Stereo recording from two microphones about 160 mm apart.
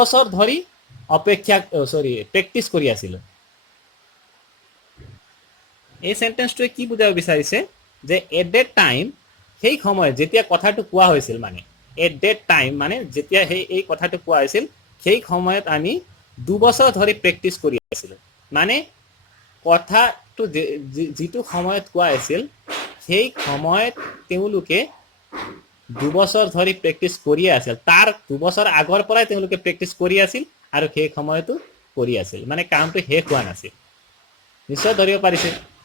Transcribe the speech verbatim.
বছর ধরি অপেক্ষা সরি প্র্যাকটিস কৰি আছিল এই সেন্টেন্সটো কি বুজাব বিচাৰিছে যে এট দ্যাট টাইম সেই সময় যেতিয়া কথাটো কোৱা হৈছিল মানে এট দ্যাট টাইম মানে যেতিয়া সেই এই কথাটো কোৱা হৈছিল সেই সময়ত আমি দুবছৰ ধৰি প্ৰ্যাকটিস কৰি আছিল মানে কথাটো যেটো সময়ত কোৱা হৈছিল সেই সময়ত তেওঁলোকে দুবছৰ ধৰি প্ৰ্যাকটিস কৰি আছিল তাৰ দুবছৰ আগৰ পৰাই তেওঁলোকে প্ৰ্যাকটিস কৰি আছিল আৰু সেই সময়টো কৰি আছিল মানে কামটো শেষ হোৱা নাছিল নিশ্চয় ধৰিব পাৰিছে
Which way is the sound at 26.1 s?
60° left (ahead or behind).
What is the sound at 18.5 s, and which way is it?
Speech, 65° left (ahead or behind).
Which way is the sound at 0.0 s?
55° left (ahead or behind).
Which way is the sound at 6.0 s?
85° left.